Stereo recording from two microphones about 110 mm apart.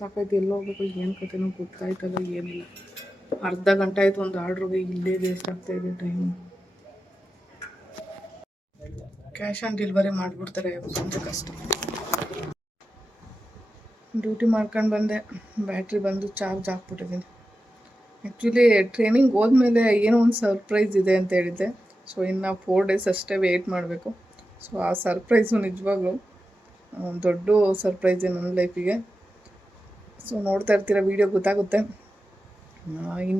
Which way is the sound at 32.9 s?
10° right (ahead or behind).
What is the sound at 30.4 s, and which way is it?
Speech, 15° right (ahead or behind).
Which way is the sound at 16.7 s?
15° right (ahead or behind).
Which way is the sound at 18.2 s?
10° right (ahead or behind).